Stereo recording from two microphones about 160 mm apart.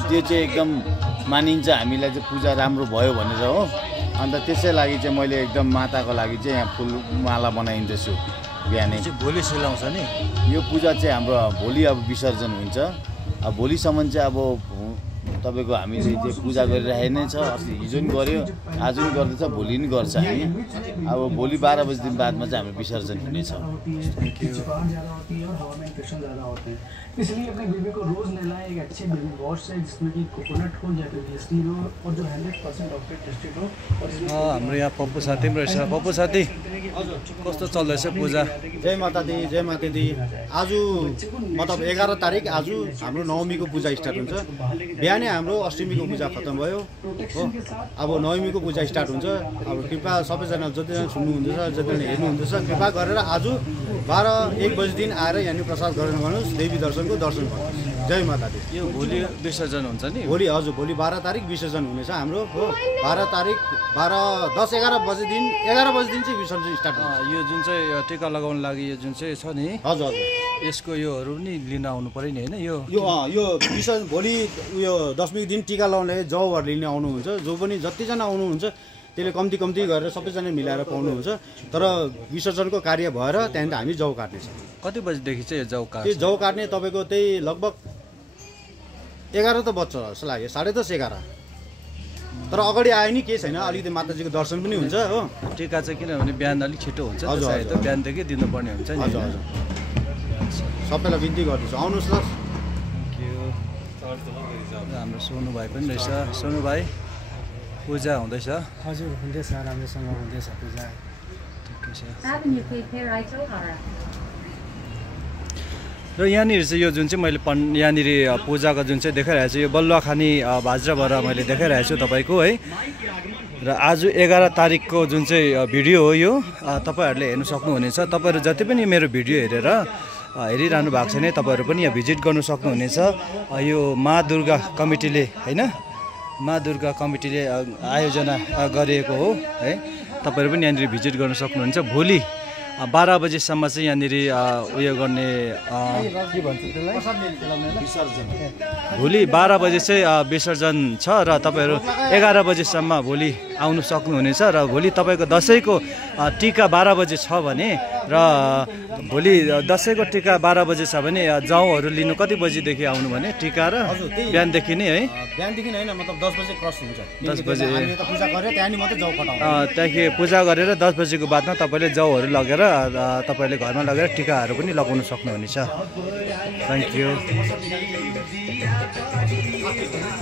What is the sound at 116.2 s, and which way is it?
Speech, 10° right (ahead or behind).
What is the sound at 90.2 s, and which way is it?
Speech, 5° left (ahead or behind).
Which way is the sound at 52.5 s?
5° left (ahead or behind).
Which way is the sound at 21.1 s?
Centre (ahead or behind).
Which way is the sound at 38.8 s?
10° left (ahead or behind).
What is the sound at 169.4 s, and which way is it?
A man's voice, 5° right (ahead or behind).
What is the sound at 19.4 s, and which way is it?
Speech, centre (ahead or behind).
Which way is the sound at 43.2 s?
5° left (ahead or behind).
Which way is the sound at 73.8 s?
25° left (ahead or behind).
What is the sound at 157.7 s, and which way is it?
A man's voice, 5° right (ahead or behind).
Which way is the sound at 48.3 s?
5° left (ahead or behind).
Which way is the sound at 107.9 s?
5° left (ahead or behind).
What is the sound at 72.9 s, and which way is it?
Speech, 30° left (ahead or behind).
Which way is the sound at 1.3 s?
5° left (ahead or behind).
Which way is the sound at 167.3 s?
5° right (ahead or behind).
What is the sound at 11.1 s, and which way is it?
Speech, centre (ahead or behind).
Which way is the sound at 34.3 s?
5° right (ahead or behind).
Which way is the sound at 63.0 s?
5° left (ahead or behind).